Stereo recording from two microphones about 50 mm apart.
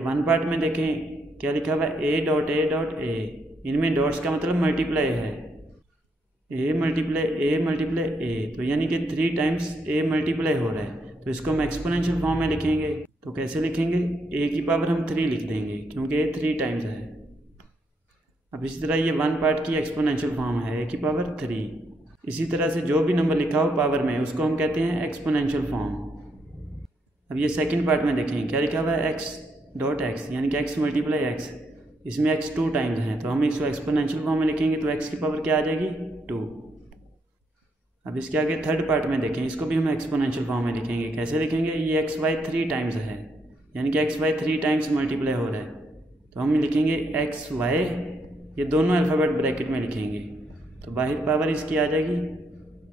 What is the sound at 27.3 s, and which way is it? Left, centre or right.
A man's voice, right.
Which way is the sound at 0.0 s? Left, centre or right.
Right.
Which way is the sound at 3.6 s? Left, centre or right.
Right.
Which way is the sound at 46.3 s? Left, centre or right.
Right.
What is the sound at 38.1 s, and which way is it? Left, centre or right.
A man's voice, right.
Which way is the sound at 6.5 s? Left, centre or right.
Right.